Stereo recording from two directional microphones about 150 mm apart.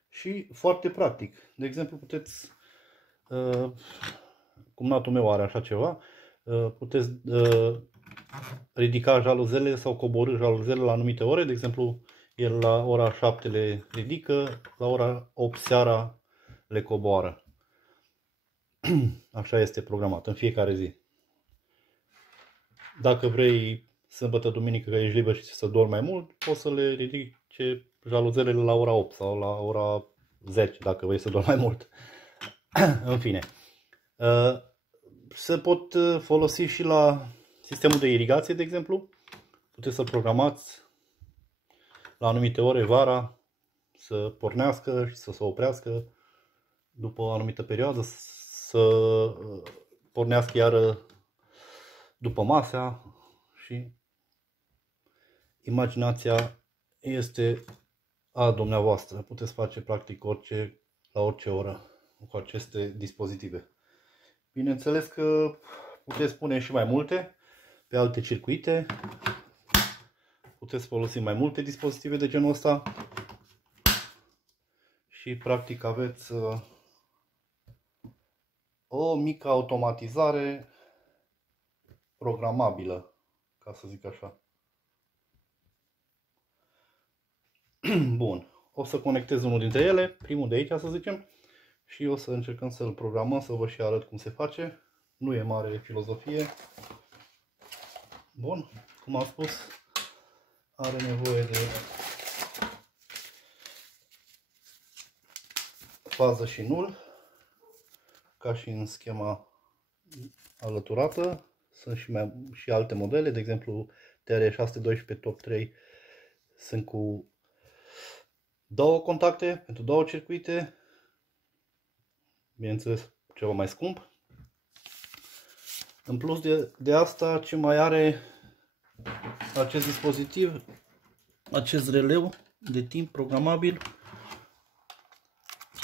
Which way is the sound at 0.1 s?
20° left (ahead or behind).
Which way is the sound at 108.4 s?
5° right (ahead or behind).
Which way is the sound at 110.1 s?
10° left (ahead or behind).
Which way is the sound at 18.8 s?
20° right (ahead or behind).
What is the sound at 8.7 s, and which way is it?
Speech, 15° right (ahead or behind).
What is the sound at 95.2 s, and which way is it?
Speech, 10° right (ahead or behind).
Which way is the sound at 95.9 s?
35° right (ahead or behind).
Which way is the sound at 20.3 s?
40° right (ahead or behind).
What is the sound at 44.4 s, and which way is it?
Speech, 20° right (ahead or behind).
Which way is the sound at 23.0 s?
40° right (ahead or behind).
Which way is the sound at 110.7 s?
Centre (ahead or behind).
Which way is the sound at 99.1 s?
35° right (ahead or behind).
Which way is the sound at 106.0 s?
30° right (ahead or behind).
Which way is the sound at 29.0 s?
10° left (ahead or behind).